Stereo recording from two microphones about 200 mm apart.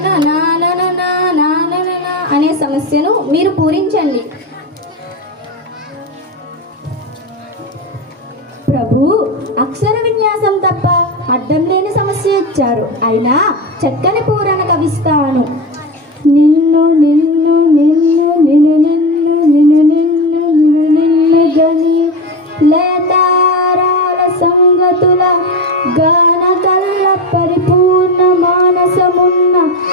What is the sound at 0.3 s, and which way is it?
Child singing, 55° right (ahead or behind).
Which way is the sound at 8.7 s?
55° right (ahead or behind).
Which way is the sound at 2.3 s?
55° right (ahead or behind).